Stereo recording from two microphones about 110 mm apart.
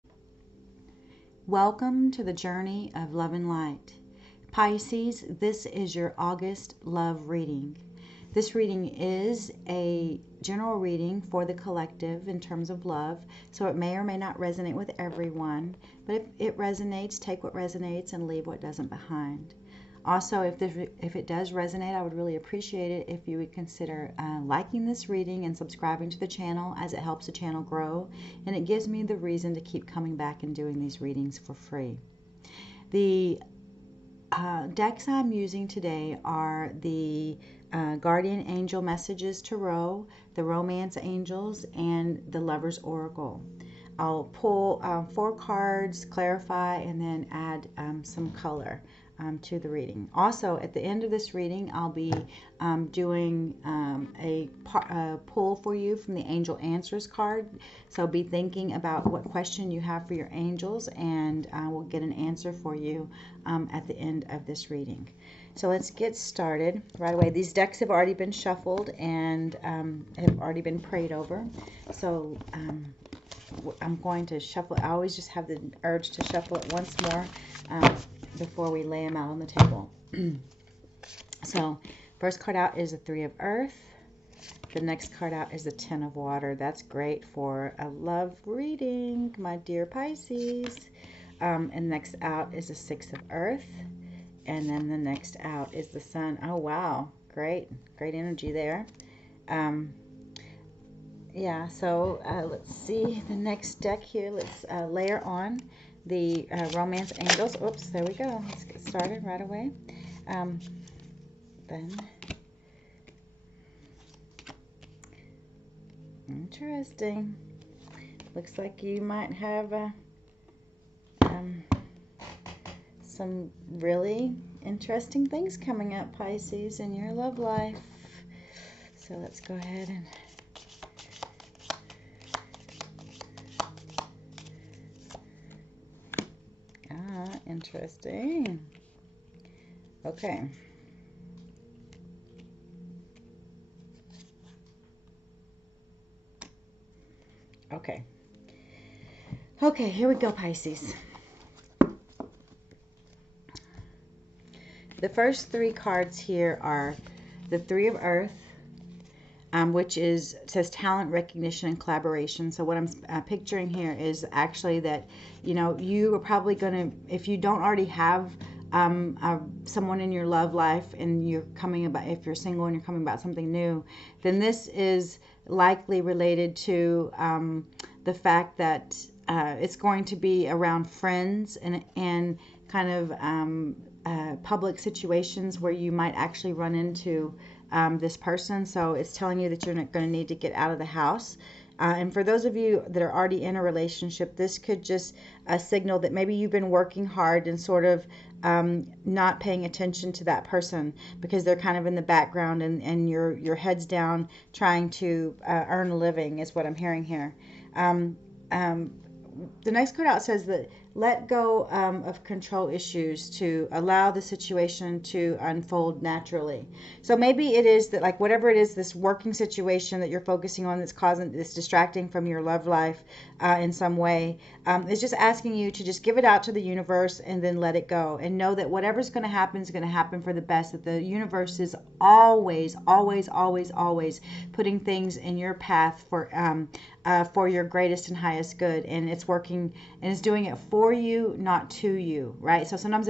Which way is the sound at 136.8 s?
5° right (ahead or behind).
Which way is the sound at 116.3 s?
5° right (ahead or behind).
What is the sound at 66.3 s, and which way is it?
Speech, centre (ahead or behind).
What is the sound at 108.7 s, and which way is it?
Speech, 15° left (ahead or behind).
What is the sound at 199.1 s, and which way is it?
A woman's voice, centre (ahead or behind).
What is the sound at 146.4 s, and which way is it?
Tick-tock, 10° right (ahead or behind).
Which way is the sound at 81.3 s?
Centre (ahead or behind).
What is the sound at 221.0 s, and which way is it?
A woman's voice, centre (ahead or behind).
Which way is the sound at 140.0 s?
5° right (ahead or behind).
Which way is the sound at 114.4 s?
Centre (ahead or behind).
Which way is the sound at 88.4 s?
Centre (ahead or behind).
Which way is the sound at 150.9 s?
25° right (ahead or behind).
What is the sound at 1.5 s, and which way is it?
Speech, centre (ahead or behind).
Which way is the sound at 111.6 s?
Centre (ahead or behind).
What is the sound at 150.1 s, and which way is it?
A woman's voice, 25° right (ahead or behind).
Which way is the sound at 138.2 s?
10° left (ahead or behind).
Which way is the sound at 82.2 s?
Centre (ahead or behind).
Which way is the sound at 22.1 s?
5° right (ahead or behind).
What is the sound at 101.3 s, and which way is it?
A woman's voice, centre (ahead or behind).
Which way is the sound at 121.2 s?
10° right (ahead or behind).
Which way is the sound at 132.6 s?
Centre (ahead or behind).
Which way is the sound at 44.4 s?
Centre (ahead or behind).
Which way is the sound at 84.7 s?
Centre (ahead or behind).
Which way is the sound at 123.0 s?
Centre (ahead or behind).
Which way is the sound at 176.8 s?
Centre (ahead or behind).